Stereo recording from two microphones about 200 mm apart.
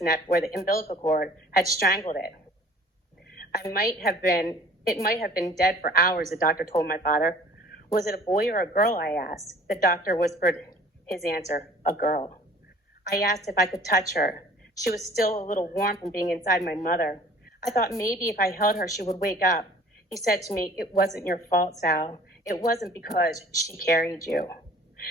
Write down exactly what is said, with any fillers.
neck where the umbilical cord had strangled it. I might have been, it might have been dead for hours, the doctor told my father. Was it a boy or a girl, I asked. The doctor whispered his answer, a girl. I asked if I could touch her. She was still a little warm from being inside my mother. I thought maybe if I held her, she would wake up. He said to me, it wasn't your fault, Sal. It wasn't because she carried you.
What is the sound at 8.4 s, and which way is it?
A woman's voice, 50° left (ahead or behind).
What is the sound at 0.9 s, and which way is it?
Speech, 40° left (ahead or behind).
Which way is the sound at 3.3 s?
45° left (ahead or behind).